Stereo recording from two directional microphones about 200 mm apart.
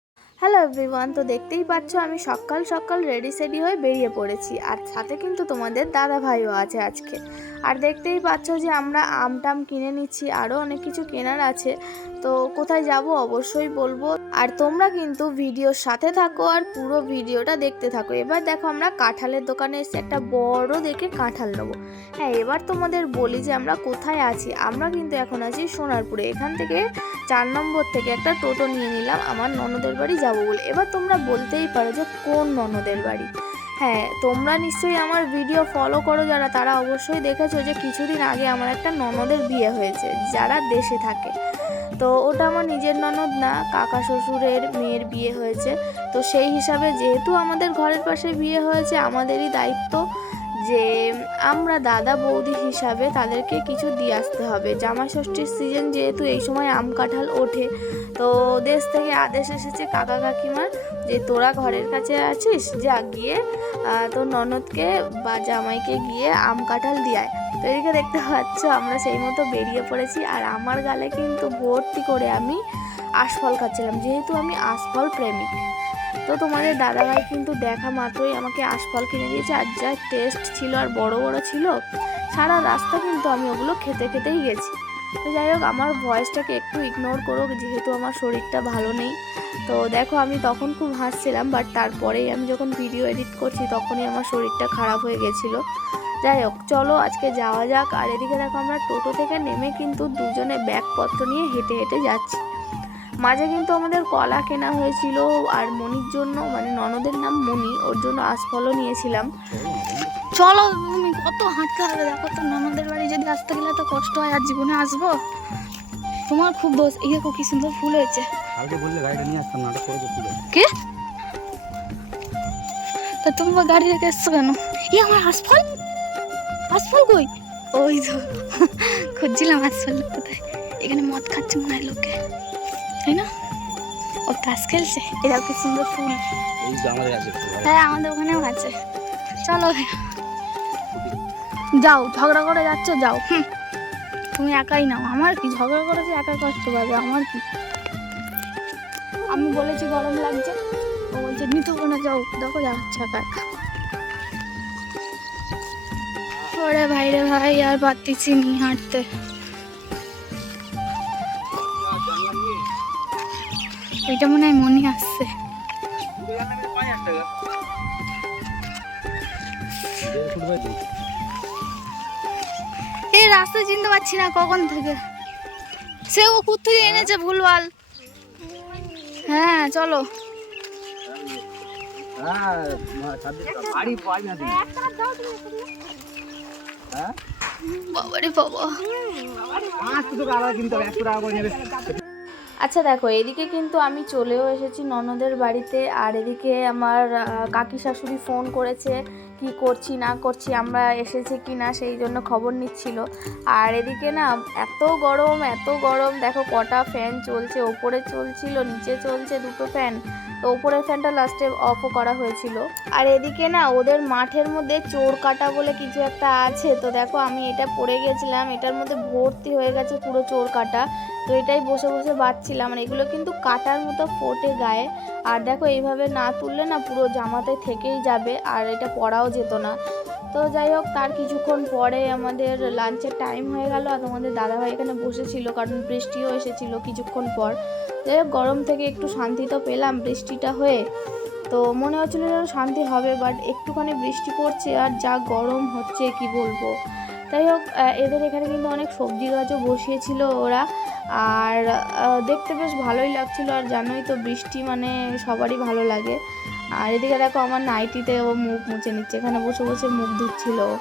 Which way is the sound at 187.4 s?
10° right (ahead or behind).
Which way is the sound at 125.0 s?
40° right (ahead or behind).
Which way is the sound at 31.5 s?
20° left (ahead or behind).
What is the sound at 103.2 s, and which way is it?
Speech, 10° left (ahead or behind).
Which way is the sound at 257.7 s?
15° left (ahead or behind).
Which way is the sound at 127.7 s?
10° right (ahead or behind).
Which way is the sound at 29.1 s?
15° left (ahead or behind).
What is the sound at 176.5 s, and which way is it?
Speech, 15° left (ahead or behind).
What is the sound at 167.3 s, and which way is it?
Music, centre (ahead or behind).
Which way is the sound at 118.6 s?
40° right (ahead or behind).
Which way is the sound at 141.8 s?
15° right (ahead or behind).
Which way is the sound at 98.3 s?
Centre (ahead or behind).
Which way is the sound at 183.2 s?
15° left (ahead or behind).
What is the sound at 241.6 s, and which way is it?
A woman's voice, 5° left (ahead or behind).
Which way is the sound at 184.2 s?
20° right (ahead or behind).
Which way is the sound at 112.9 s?
20° right (ahead or behind).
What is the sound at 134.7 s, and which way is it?
Speech, 5° right (ahead or behind).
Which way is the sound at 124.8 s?
20° right (ahead or behind).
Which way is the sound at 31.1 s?
Centre (ahead or behind).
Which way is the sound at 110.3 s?
20° right (ahead or behind).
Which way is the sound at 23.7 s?
15° left (ahead or behind).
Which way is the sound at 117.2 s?
5° right (ahead or behind).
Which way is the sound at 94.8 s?
15° left (ahead or behind).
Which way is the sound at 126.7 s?
40° right (ahead or behind).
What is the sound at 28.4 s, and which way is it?
Speech, centre (ahead or behind).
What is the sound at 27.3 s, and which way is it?
A woman's voice, 15° left (ahead or behind).